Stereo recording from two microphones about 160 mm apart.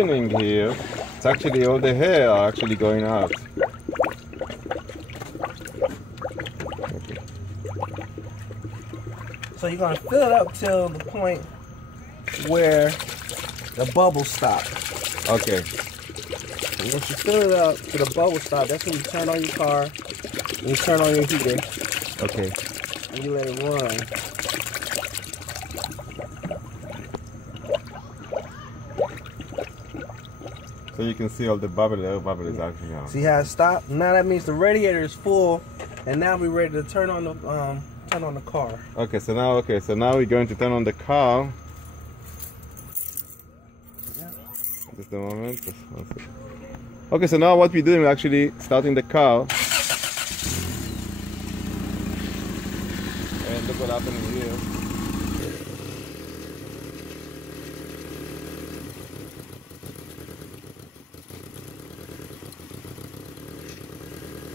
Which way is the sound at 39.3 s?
10° left (ahead or behind).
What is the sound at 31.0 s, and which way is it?
Speech, 20° left (ahead or behind).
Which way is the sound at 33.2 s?
40° left (ahead or behind).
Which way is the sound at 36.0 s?
50° left (ahead or behind).